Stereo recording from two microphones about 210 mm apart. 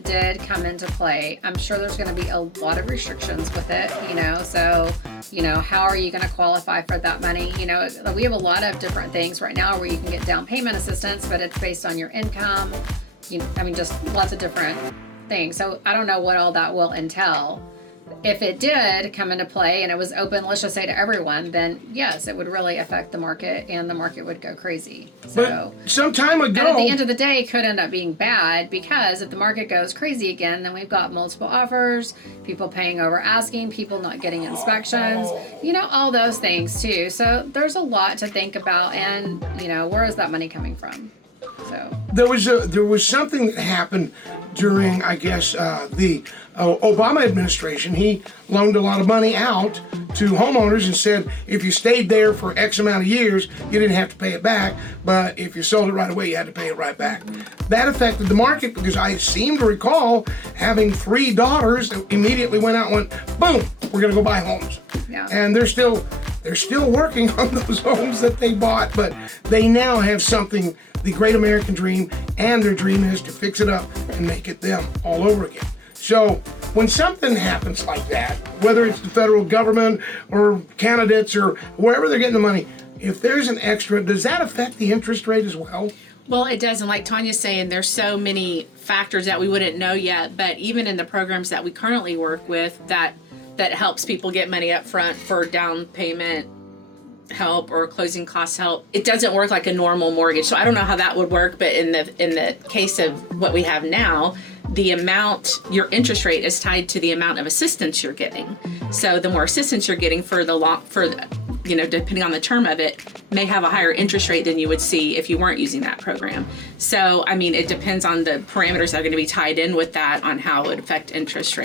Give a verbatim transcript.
did come into play. I'm sure there's going to be a lot of restrictions with it, you know, so, you know, how are you going to qualify for that money? You know, we have a lot of different things right now where you can get down payment assistance, but it's based on your income. You know, I mean, just lots of different things. So I don't know what all that will entail. If it did come into play and it was open, let's just say to everyone, then yes, it would really affect the market and the market would go crazy. So but some time ago, and at the end of the day, it could end up being bad, because if the market goes crazy again, then we've got multiple offers, people paying over asking, people not getting inspections, you know, all those things too. So there's a lot to think about, and you know, where is that money coming from? So there was a there was something that happened during, I guess, uh, the uh, Obama administration. He loaned a lot of money out to homeowners and said if you stayed there for X amount of years, you didn't have to pay it back. But if you sold it right away, you had to pay it right back. That affected the market, because I seem to recall having three daughters that immediately went out and went, boom, we're going to go buy homes. Yeah. And they're still they're still working on those homes that they bought, but they now have something, the great American dream, and their dream is to fix it up and make it them all over again. So when something happens like that, whether it's the federal government or candidates or wherever they're getting the money, if there's an extra, does that affect the interest rate as well? Well, it does. And like Tanya's saying, there's so many factors that we wouldn't know yet. But even in the programs that we currently work with, that that helps people get money up front for down payment help or closing costs help, it doesn't work like a normal mortgage. So I don't know how that would work, but in the in the case of what we have now, the amount, your interest rate is tied to the amount of assistance you're getting. So the more assistance you're getting for the long, for the, you know, depending on the term of it, may have a higher interest rate than you would see if you weren't using that program. So, I mean, it depends on the parameters that are going to be tied in with that on how it would affect interest rate.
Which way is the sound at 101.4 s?
50° left (ahead or behind).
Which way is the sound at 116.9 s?
55° left (ahead or behind).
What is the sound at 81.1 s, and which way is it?
Speech, 10° left (ahead or behind).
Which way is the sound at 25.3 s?
10° left (ahead or behind).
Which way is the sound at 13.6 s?
45° right (ahead or behind).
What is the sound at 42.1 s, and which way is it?
Speech, 10° left (ahead or behind).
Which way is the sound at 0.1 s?
45° right (ahead or behind).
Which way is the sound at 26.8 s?
45° right (ahead or behind).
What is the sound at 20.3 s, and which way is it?
A woman's voice, 45° right (ahead or behind).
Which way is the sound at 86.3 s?
50° left (ahead or behind).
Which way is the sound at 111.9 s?
50° left (ahead or behind).